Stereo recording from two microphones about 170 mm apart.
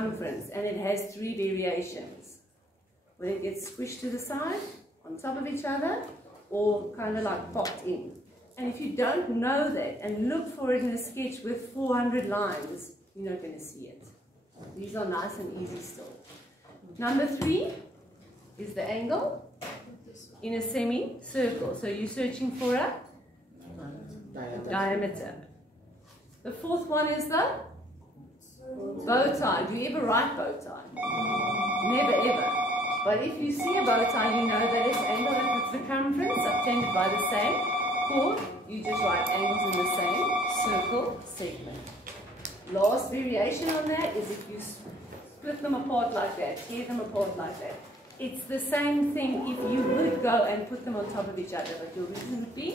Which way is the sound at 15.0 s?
15° left (ahead or behind).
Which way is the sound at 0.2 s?
15° left (ahead or behind).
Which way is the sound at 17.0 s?
15° left (ahead or behind).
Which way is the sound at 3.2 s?
15° left (ahead or behind).